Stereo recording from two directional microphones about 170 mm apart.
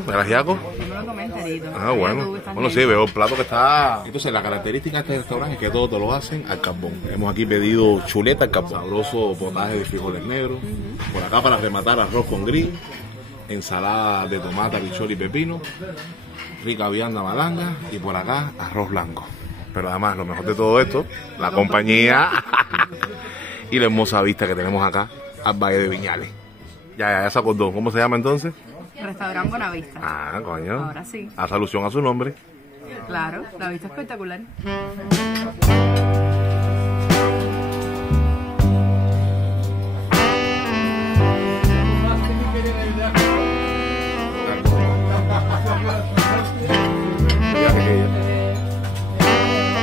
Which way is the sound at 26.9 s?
10° left (ahead or behind).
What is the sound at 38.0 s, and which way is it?
Music, centre (ahead or behind).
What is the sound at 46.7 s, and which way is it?
Music, centre (ahead or behind).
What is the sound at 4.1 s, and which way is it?
Speech, 30° left (ahead or behind).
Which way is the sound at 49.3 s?
Centre (ahead or behind).